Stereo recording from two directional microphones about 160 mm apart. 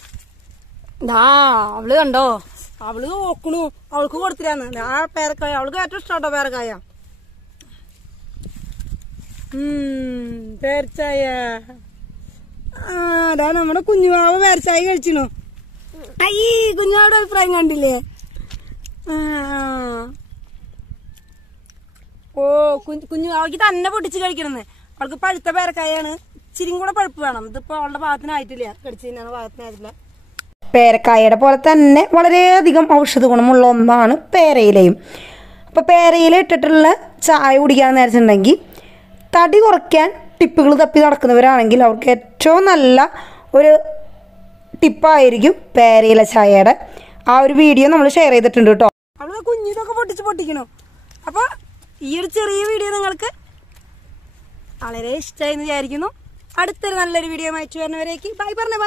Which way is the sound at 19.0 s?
25° left (ahead or behind).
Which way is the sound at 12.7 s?
25° left (ahead or behind).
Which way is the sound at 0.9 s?
25° right (ahead or behind).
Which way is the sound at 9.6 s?
10° left (ahead or behind).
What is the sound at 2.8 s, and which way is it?
Speech, 30° left (ahead or behind).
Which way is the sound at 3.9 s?
15° left (ahead or behind).